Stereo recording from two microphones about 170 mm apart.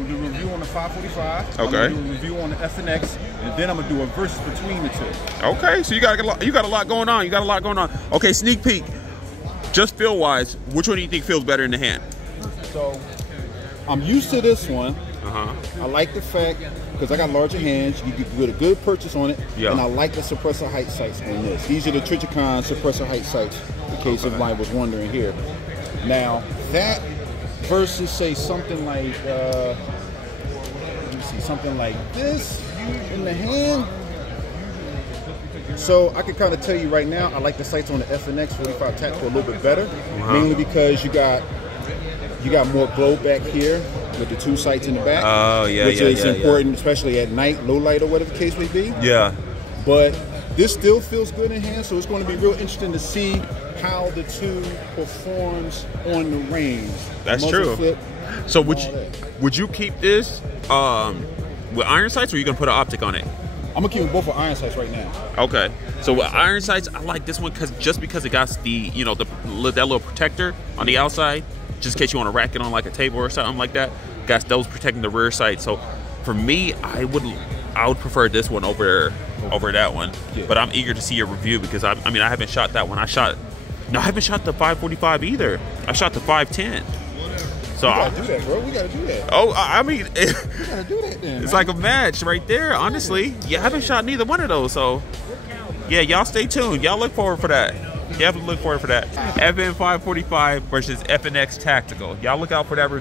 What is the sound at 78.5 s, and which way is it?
Speech, 20° left (ahead or behind).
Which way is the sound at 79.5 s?
Centre (ahead or behind).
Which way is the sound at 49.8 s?
55° left (ahead or behind).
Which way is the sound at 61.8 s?
10° left (ahead or behind).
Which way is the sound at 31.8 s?
60° left (ahead or behind).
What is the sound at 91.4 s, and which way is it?
Speech, 5° left (ahead or behind).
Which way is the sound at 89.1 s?
Centre (ahead or behind).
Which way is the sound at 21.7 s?
50° left (ahead or behind).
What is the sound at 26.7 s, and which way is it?
A man's voice, 50° left (ahead or behind).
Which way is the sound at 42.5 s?
55° left (ahead or behind).